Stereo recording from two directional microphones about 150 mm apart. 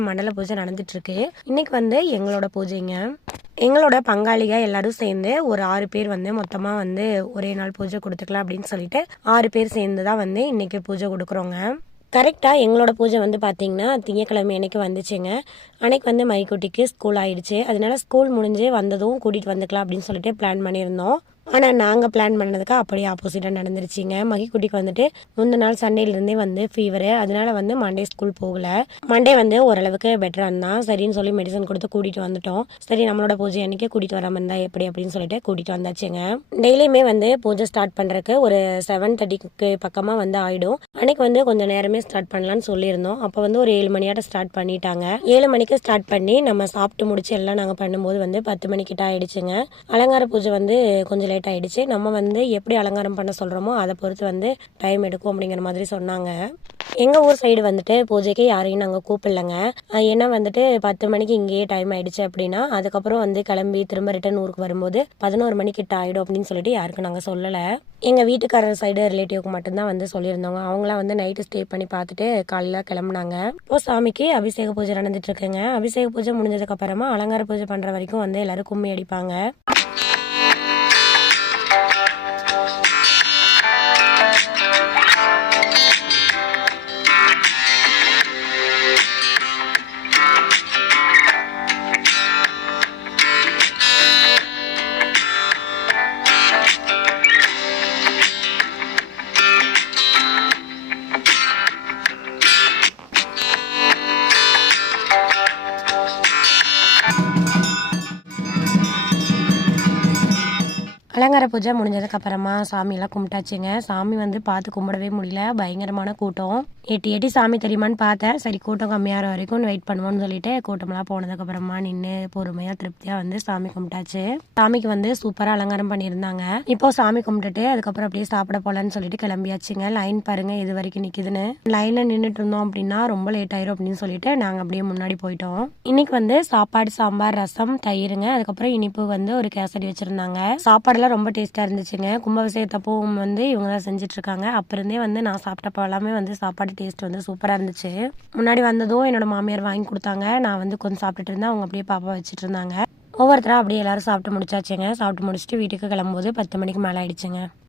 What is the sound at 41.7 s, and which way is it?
Speech, 60° left (ahead or behind).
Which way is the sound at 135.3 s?
20° left (ahead or behind).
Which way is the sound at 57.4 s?
40° left (ahead or behind).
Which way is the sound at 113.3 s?
25° left (ahead or behind).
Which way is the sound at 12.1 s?
45° left (ahead or behind).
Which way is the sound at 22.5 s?
45° left (ahead or behind).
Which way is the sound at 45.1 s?
40° left (ahead or behind).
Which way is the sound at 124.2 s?
25° left (ahead or behind).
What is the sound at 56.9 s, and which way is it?
Speech, 25° left (ahead or behind).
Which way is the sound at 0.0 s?
20° left (ahead or behind).